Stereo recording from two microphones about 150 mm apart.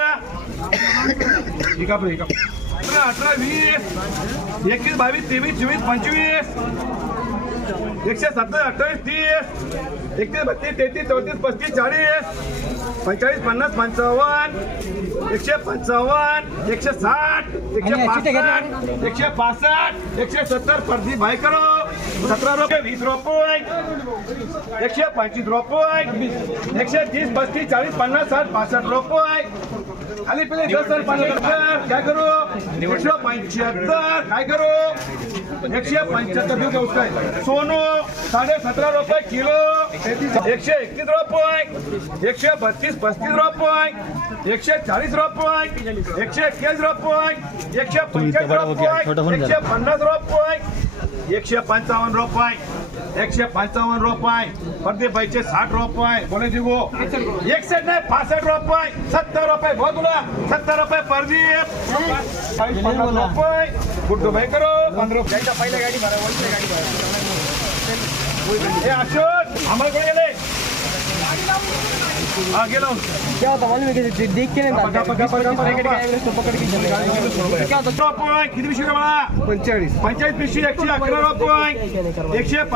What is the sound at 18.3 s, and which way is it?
Speech, 90° right.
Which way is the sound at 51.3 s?
25° right (ahead or behind).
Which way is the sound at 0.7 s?
25° left (ahead or behind).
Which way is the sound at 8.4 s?
20° right (ahead or behind).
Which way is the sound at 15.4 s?
20° right (ahead or behind).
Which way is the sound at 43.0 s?
35° right (ahead or behind).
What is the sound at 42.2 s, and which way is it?
A man's voice, 45° right (ahead or behind).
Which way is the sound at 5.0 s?
35° right (ahead or behind).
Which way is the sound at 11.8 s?
20° right (ahead or behind).